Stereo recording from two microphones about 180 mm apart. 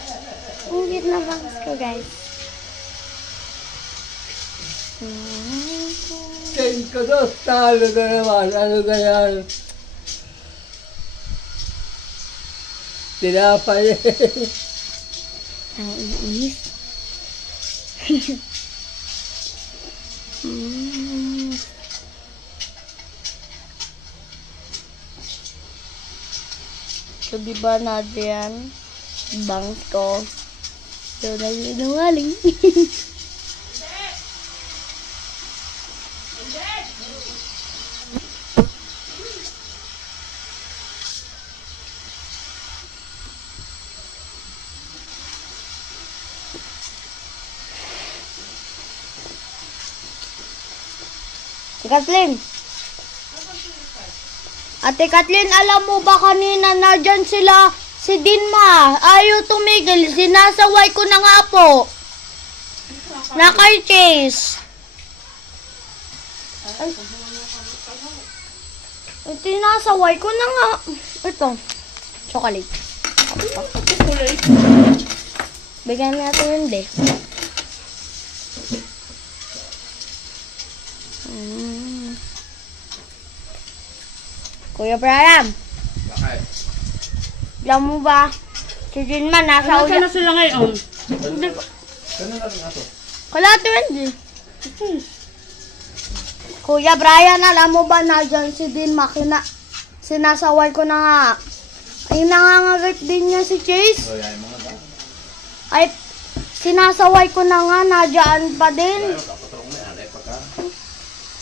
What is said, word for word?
Ang cute na bangs ko, guys. Ten ka dos, talo ka naman. Ano ganyan? Tinapay. Ang iis. mm. So, diba natin bangs ko? So, nagsinungaling. Kathleen. Ate Kathleen, alam mo ba kanina na dyan sila, si Dinma, ayaw tumigil, sinasaway ko na nga po. Na kay Chase. Ay, ay, sinasaway ko na nga. Ito, chocolate. Chocolate. Bigyan natin hindi. Mm. Kuya Brian. Bakit? Alam mo ba? Si Dinma nasa ulo. Ano na sila ngayon? Hindi ko. Kano na rin ato? Kalahati hindi. Kuya Brian, alam mo ba na dyan si Dinma? Kina, sinasaway ko na nga. Ay, nangangagat din niya si Chase. Ay, sinasaway ko na nga na dyan pa din.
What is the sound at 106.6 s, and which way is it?
A woman's voice, 5° right (ahead or behind).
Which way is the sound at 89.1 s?
Centre (ahead or behind).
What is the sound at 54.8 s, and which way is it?
Speech, 5° right (ahead or behind).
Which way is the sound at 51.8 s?
40° left (ahead or behind).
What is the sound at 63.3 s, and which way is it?
Speech, 10° right (ahead or behind).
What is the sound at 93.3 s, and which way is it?
A woman's voice, 5° right (ahead or behind).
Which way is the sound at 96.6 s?
Centre (ahead or behind).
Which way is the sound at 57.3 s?
10° right (ahead or behind).